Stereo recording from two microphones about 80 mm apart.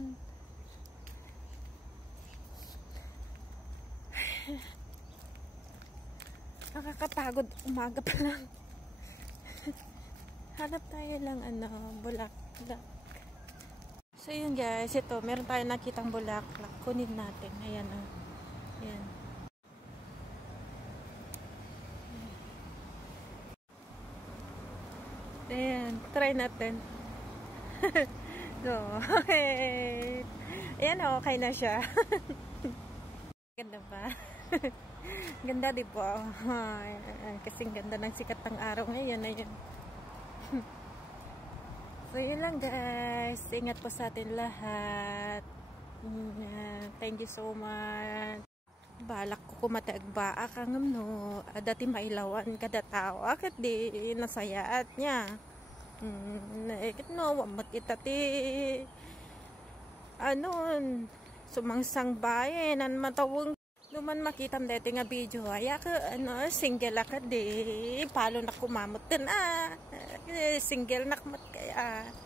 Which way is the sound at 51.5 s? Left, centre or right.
Centre.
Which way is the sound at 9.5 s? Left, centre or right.
Left.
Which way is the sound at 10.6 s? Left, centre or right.
Left.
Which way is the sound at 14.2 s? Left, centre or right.
Centre.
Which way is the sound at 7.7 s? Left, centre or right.
Left.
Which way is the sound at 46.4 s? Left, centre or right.
Left.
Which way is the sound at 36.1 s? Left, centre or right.
Left.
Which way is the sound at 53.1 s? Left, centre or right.
Centre.